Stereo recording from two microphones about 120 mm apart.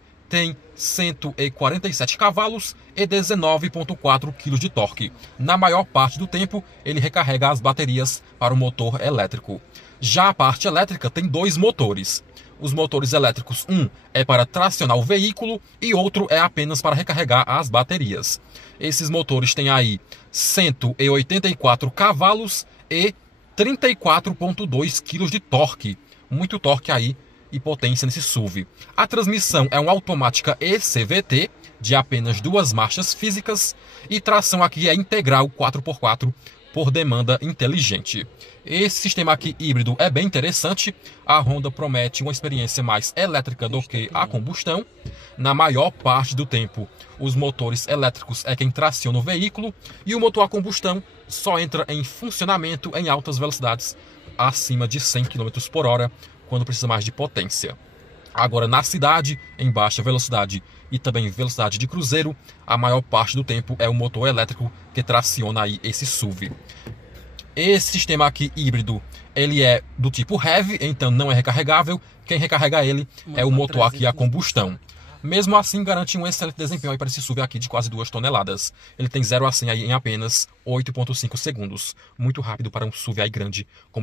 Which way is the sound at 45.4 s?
30° right (ahead or behind).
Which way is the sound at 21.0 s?
30° right (ahead or behind).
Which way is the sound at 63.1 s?
30° right (ahead or behind).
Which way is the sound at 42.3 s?
35° right (ahead or behind).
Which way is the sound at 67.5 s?
40° right (ahead or behind).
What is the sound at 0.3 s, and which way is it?
A man's voice, 30° right (ahead or behind).